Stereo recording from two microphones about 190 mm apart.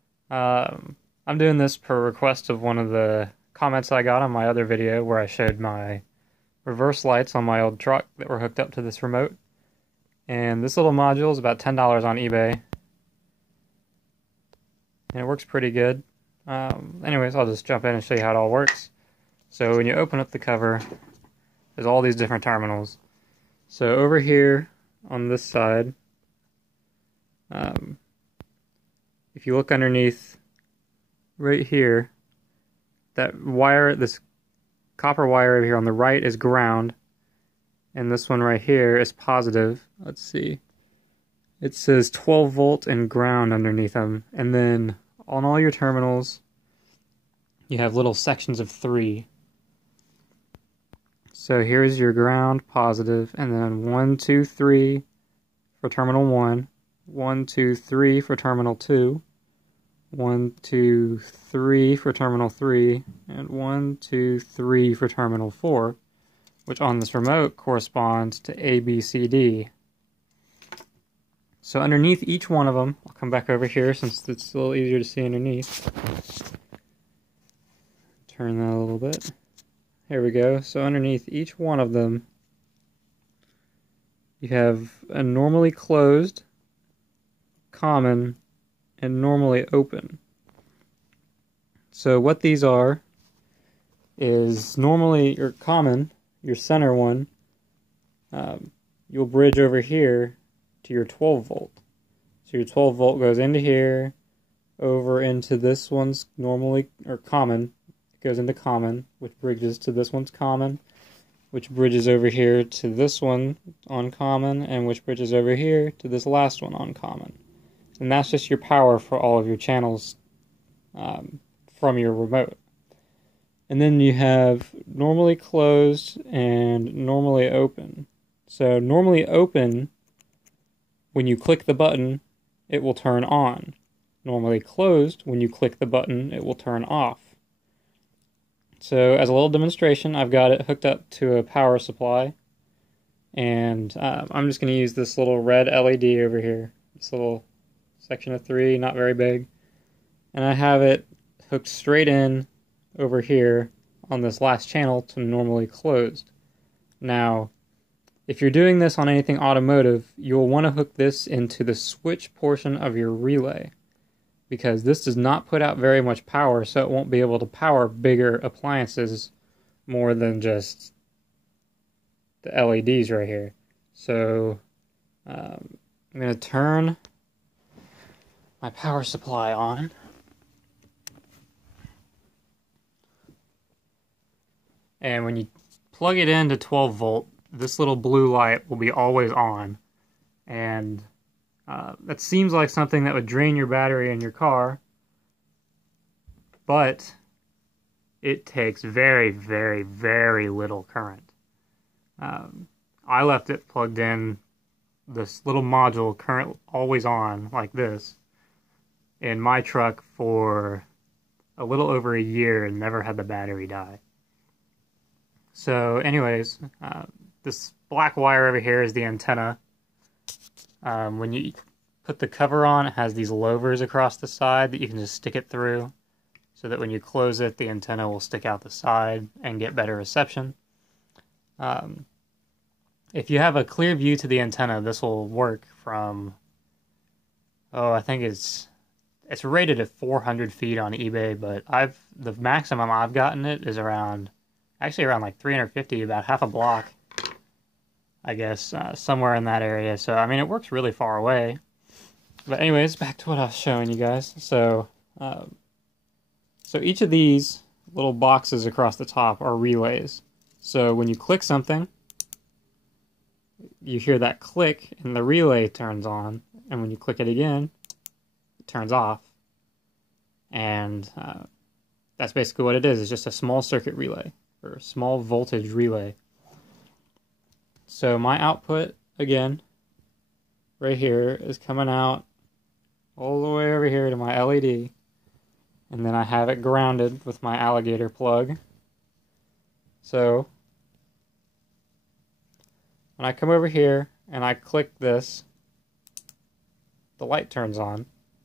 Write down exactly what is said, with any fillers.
Um, I'm doing this per request of one of the comments I got on my other video where I showed my reverse lights on my old truck that were hooked up to this remote. And this little module is about ten dollars on eBay. And it works pretty good. Um, anyways, I'll just jump in and show you how it all works. So when you open up the cover, there's all these different terminals. So over here on this side, um, if you look underneath right here, that wire, this copper wire over here on the right is ground, and this one right here is positive. Let's see. It says twelve volt and ground underneath them, and then on all your terminals, you have little sections of three. So here's your ground positive, and then one, two, three for terminal one, one, two, three for terminal two, one, two, three for terminal three, and one, two, three for terminal four, which on this remote corresponds to A, B, C, D. So underneath each one of them, I'll come back over here since it's a little easier to see underneath. Turn that a little bit. Here we go. So underneath each one of them, you have a normally closed, common, and normally open. So what these are is normally your common, your center one, um, you'll bridge over here to your twelve volt. So your twelve volt goes into here, over into this one's normally, or common, it goes into common, which bridges to this one's common, which bridges over here to this one on common, and which bridges over here to this last one on common. And that's just your power for all of your channels um, from your remote. And then you have normally closed and normally open. So normally open, when you click the button, it will turn on. Normally closed, when you click the button, it will turn off. So as a little demonstration, I've got it hooked up to a power supply. And uh, I'm just going to use this little red L E D over here. This little section of three, not very big. And I have it hooked straight in over here on this last channel to normally closed. Now, if you're doing this on anything automotive, you'll want to hook this into the switch portion of your relay, because this does not put out very much power, so it won't be able to power bigger appliances more than just the L E Ds right here. So um, I'm going to turn my power supply on. And when you plug it into twelve volt, this little blue light will be always on. And uh, that seems like something that would drain your battery in your car, but it takes very, very, very little current. Um, I left it plugged in, this little module, current always on, like this, in my truck for a little over a year and never had the battery die. So anyways, uh, this black wire over here is the antenna. Um, when you put the cover on, it has these louvers across the side that you can just stick it through, so that when you close it, the antenna will stick out the side and get better reception. Um, if you have a clear view to the antenna, this will work from, oh, I think it's it's rated at four hundred feet on eBay, but I've the maximum I've gotten it is around, actually around like three hundred fifty, about half a block, I guess, uh, somewhere in that area. So, I mean, it works really far away. But anyways, back to what I was showing you guys. So, um, so each of these little boxes across the top are relays. So when you click something, you hear that click and the relay turns on. And when you click it again, it turns off. And uh, that's basically what it is. It's just a small circuit relay, or a small voltage relay. So my output, again, right here, is coming out all the way over here to my L E D. And then I have it grounded with my alligator plug. So when I come over here and I click this, the light turns on.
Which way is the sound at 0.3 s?
10° left (ahead or behind).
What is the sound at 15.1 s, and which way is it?
Speech, 10° left (ahead or behind).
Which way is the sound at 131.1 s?
Centre (ahead or behind).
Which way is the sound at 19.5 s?
10° left (ahead or behind).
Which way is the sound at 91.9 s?
Centre (ahead or behind).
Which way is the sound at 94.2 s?
15° left (ahead or behind).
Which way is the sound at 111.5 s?
5° left (ahead or behind).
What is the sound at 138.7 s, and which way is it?
Speech, centre (ahead or behind).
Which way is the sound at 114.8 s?
5° left (ahead or behind).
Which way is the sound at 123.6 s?
5° left (ahead or behind).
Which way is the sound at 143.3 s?
Centre (ahead or behind).